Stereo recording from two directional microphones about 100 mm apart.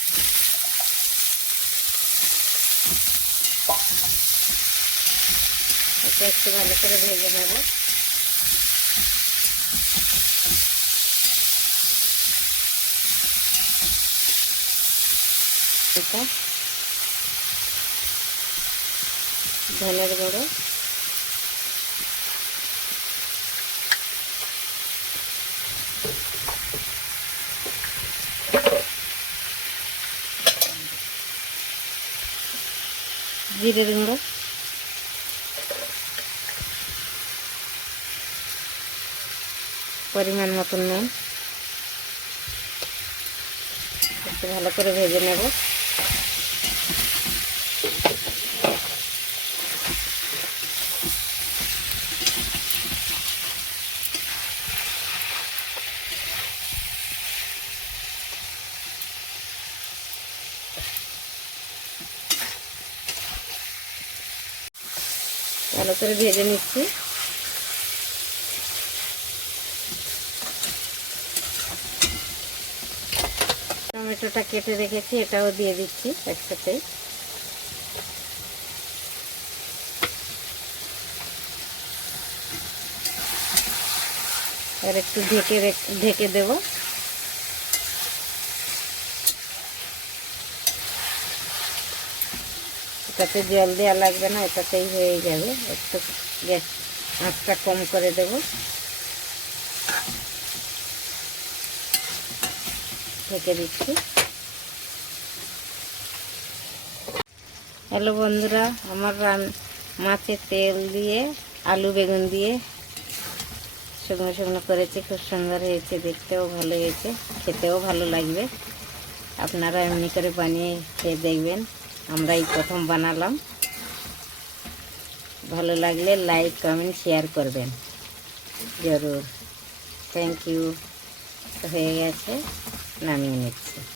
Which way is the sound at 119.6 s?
60° right (ahead or behind).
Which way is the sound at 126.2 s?
45° right (ahead or behind).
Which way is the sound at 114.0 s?
55° right (ahead or behind).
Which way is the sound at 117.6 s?
55° right (ahead or behind).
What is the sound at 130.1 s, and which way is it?
Speech, 35° right (ahead or behind).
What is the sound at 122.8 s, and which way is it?
Speech, 60° right (ahead or behind).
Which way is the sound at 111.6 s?
90° right.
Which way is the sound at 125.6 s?
60° right (ahead or behind).